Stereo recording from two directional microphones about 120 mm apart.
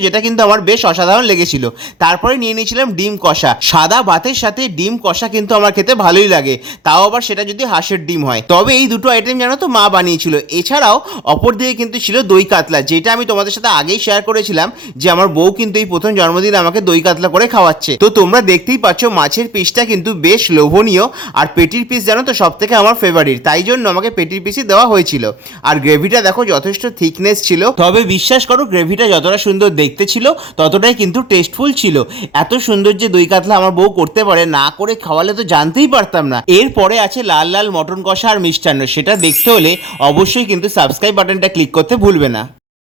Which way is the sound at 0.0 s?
40° right (ahead or behind).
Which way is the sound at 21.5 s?
35° right (ahead or behind).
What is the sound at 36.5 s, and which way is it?
Speech, 60° right (ahead or behind).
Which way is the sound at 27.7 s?
55° right (ahead or behind).